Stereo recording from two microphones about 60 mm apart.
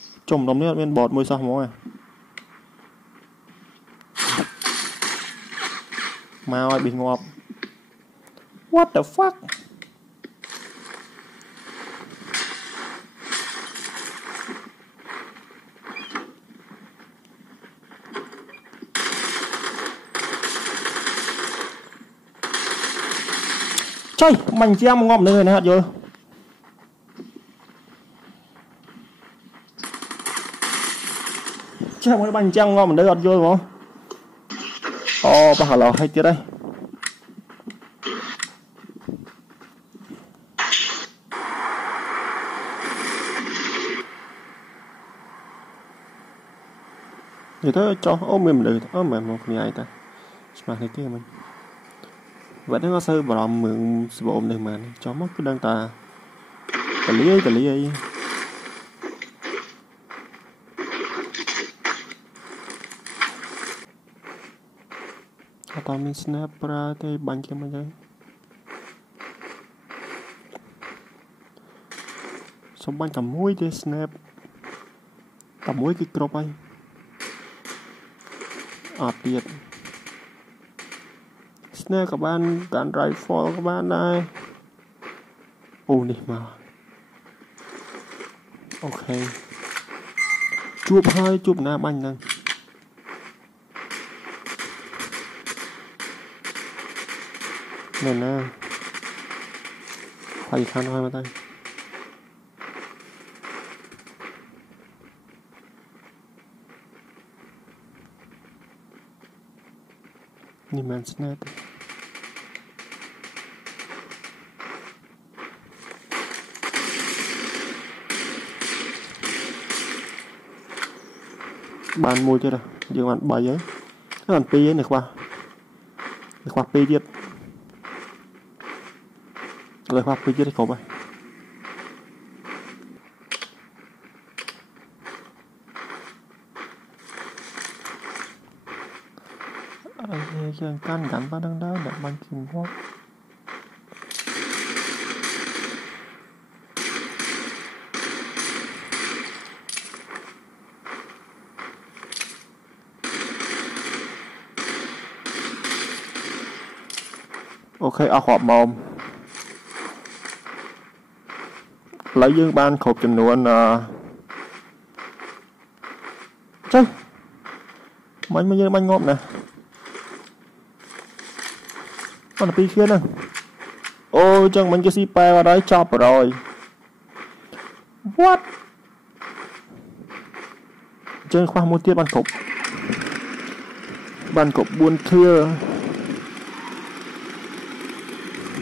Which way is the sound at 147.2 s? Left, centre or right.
Centre.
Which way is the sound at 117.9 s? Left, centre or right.
Centre.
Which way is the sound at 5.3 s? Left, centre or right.
Centre.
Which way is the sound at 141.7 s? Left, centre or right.
Centre.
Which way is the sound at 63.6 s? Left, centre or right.
Centre.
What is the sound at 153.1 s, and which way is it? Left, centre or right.
Fireworks, centre.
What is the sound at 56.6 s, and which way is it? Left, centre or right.
Radio, right.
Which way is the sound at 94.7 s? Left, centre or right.
Centre.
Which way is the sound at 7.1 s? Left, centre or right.
Right.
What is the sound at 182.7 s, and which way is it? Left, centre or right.
Vehicle, centre.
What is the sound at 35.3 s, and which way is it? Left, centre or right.
Speech, left.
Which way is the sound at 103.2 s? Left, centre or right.
Centre.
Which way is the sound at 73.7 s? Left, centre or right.
Centre.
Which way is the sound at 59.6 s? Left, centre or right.
Centre.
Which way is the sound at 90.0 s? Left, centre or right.
Centre.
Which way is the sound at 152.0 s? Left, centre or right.
Right.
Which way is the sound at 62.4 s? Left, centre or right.
Centre.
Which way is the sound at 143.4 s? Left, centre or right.
Centre.